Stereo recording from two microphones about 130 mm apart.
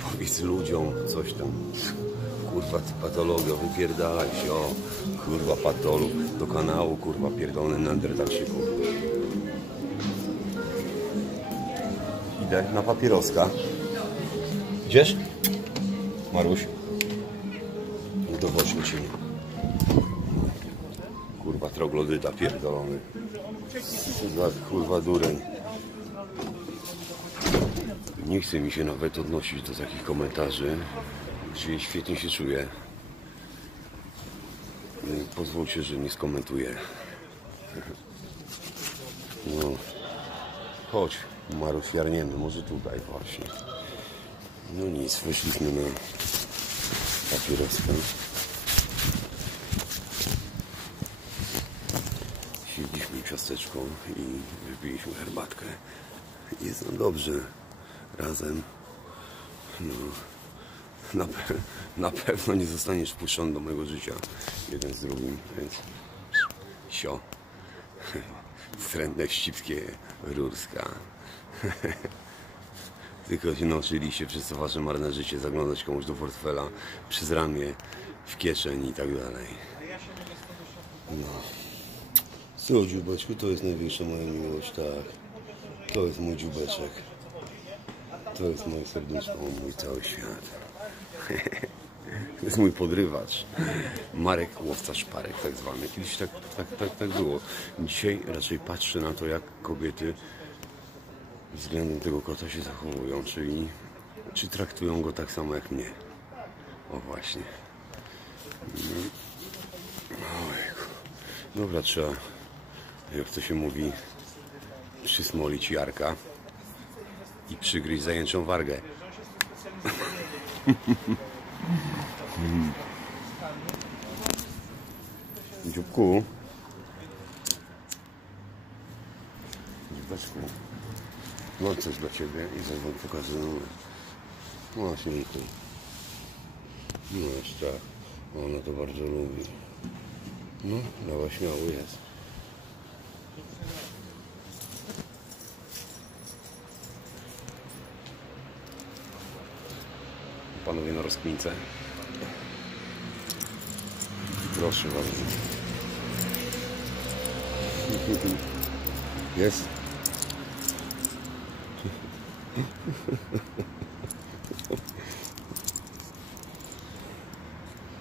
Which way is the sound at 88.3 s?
60° right (ahead or behind).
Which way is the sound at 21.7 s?
10° right (ahead or behind).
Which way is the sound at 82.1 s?
60° right (ahead or behind).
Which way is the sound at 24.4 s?
35° right (ahead or behind).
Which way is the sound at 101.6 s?
10° right (ahead or behind).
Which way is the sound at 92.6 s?
20° right (ahead or behind).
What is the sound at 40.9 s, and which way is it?
Speech, centre (ahead or behind).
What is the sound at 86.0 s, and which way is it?
Speech, 55° right (ahead or behind).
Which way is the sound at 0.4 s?
5° right (ahead or behind).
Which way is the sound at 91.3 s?
10° right (ahead or behind).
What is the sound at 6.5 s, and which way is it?
Speech, 5° right (ahead or behind).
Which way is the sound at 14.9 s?
55° right (ahead or behind).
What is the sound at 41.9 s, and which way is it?
Speech, 35° right (ahead or behind).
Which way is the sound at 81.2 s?
45° right (ahead or behind).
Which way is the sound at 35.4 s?
15° right (ahead or behind).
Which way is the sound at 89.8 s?
20° right (ahead or behind).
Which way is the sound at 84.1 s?
55° right (ahead or behind).